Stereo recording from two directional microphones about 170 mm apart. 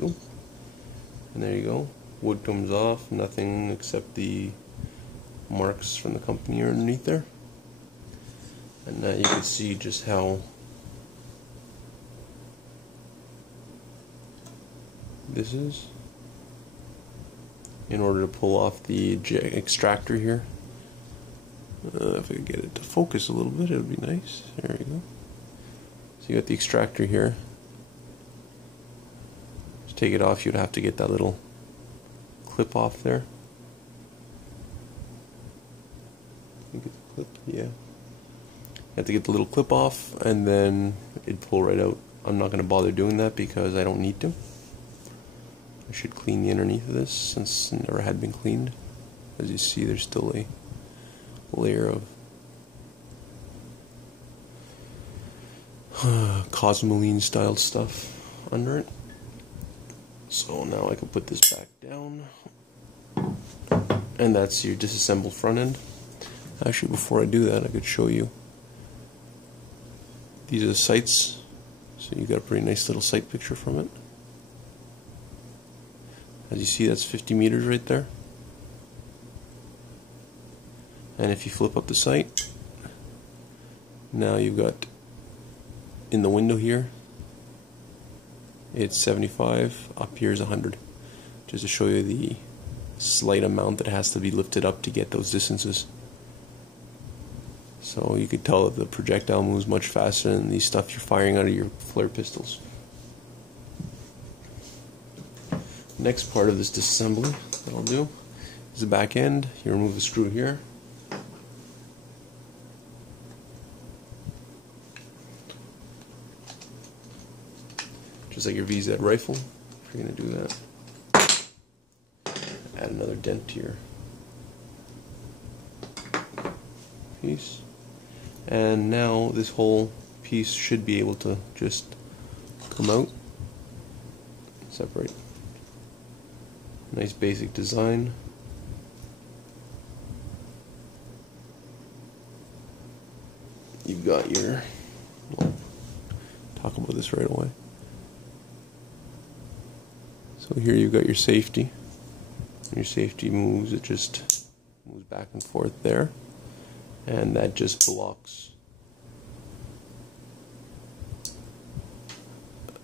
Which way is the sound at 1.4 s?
55° left (ahead or behind).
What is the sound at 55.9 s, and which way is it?
Speech, 55° left (ahead or behind).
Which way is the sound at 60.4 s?
55° left (ahead or behind).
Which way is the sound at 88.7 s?
50° left (ahead or behind).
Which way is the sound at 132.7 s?
55° left (ahead or behind).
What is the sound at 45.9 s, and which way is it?
Speech, 60° left (ahead or behind).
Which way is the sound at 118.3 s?
60° left (ahead or behind).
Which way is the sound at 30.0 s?
60° left (ahead or behind).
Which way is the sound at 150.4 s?
50° left (ahead or behind).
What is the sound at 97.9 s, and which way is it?
Speech, 55° left (ahead or behind).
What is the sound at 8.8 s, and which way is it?
Speech, 55° left (ahead or behind).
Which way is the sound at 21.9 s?
45° left (ahead or behind).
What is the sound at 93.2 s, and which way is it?
Speech, 45° left (ahead or behind).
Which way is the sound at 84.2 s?
50° left (ahead or behind).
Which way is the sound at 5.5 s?
60° left (ahead or behind).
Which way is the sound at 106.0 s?
55° left (ahead or behind).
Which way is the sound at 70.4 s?
50° left (ahead or behind).